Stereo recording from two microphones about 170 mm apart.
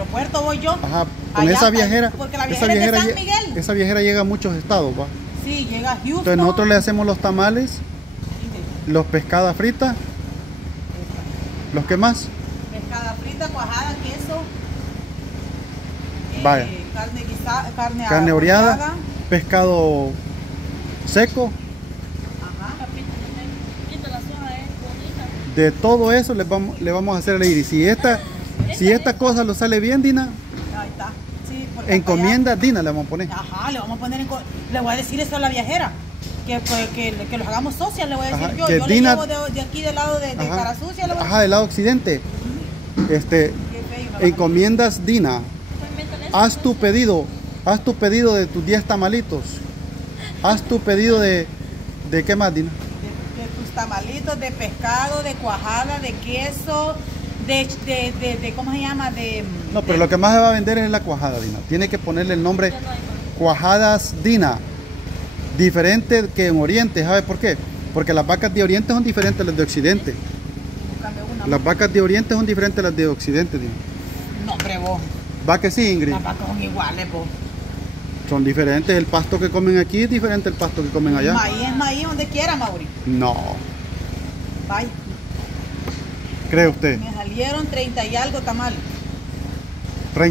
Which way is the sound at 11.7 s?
25° right (ahead or behind).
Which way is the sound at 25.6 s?
25° right (ahead or behind).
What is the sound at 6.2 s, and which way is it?
Speech, 25° right (ahead or behind).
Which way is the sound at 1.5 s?
25° right (ahead or behind).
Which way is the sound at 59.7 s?
25° right (ahead or behind).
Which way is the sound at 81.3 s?
20° left (ahead or behind).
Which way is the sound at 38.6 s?
20° right (ahead or behind).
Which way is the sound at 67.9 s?
25° right (ahead or behind).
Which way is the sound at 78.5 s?
25° right (ahead or behind).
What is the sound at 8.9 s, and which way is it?
Speech, 25° right (ahead or behind).